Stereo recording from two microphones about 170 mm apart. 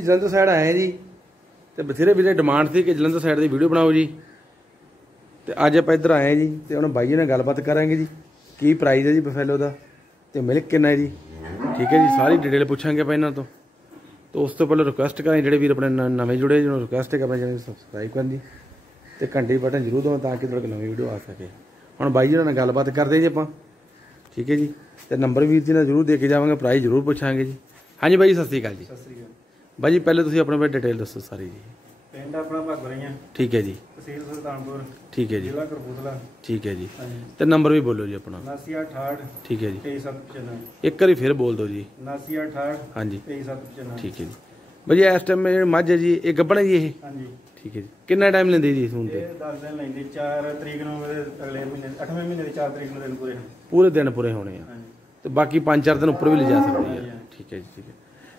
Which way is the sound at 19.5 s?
15° right (ahead or behind).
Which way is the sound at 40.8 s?
Centre (ahead or behind).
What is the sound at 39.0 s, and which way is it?
A man's voice, centre (ahead or behind).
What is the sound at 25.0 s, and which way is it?
A man's voice, 15° left (ahead or behind).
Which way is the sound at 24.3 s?
Centre (ahead or behind).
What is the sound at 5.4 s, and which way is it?
A man's voice, 5° right (ahead or behind).